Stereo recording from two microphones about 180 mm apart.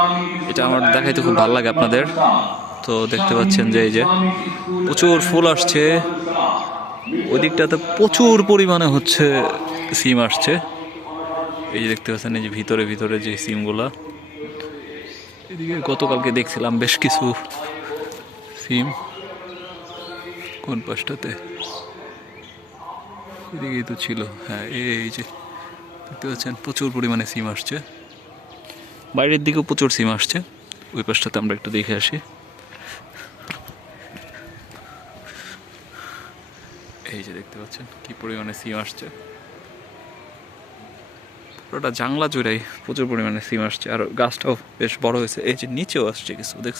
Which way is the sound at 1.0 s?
Centre (ahead or behind).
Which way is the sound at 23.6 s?
20° right (ahead or behind).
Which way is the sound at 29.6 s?
15° right (ahead or behind).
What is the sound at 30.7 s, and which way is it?
Speech, 10° right (ahead or behind).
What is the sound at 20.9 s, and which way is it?
A man's voice, 20° right (ahead or behind).